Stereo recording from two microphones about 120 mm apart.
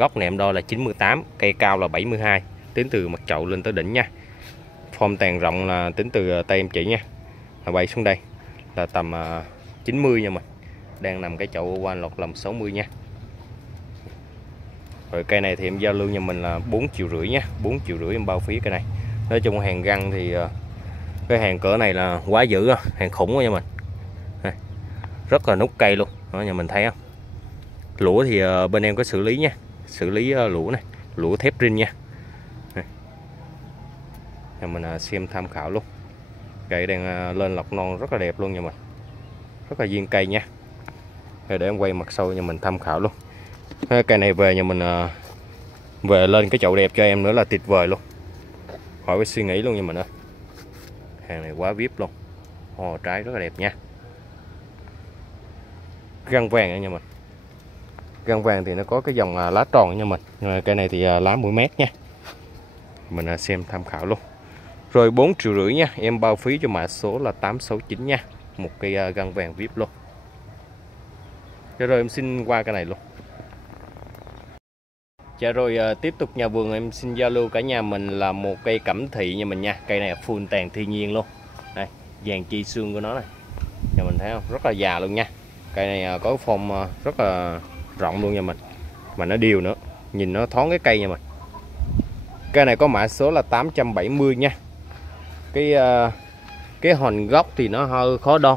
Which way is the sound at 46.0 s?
45° right (ahead or behind).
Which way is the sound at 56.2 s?
15° right (ahead or behind).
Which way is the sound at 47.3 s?
25° right (ahead or behind).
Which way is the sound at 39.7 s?
15° right (ahead or behind).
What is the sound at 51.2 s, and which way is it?
Speech, 15° right (ahead or behind).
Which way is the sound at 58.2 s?
25° right (ahead or behind).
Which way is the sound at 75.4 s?
Centre (ahead or behind).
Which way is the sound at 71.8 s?
5° right (ahead or behind).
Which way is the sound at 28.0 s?
15° right (ahead or behind).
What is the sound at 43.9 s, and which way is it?
Speech, 35° right (ahead or behind).